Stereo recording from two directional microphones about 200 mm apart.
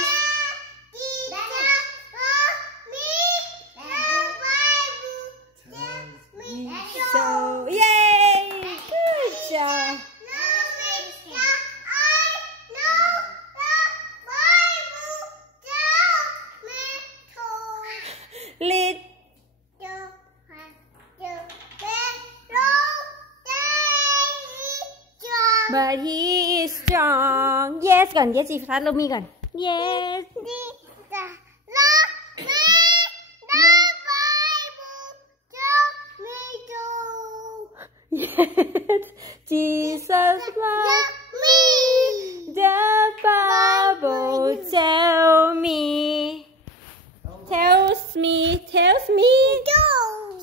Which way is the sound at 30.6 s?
10° right (ahead or behind).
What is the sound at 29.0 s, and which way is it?
A woman's voice, 20° left (ahead or behind).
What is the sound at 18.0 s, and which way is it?
Laughter, 30° right (ahead or behind).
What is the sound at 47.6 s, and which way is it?
Child singing, 55° right (ahead or behind).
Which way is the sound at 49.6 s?
30° right (ahead or behind).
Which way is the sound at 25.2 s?
15° right (ahead or behind).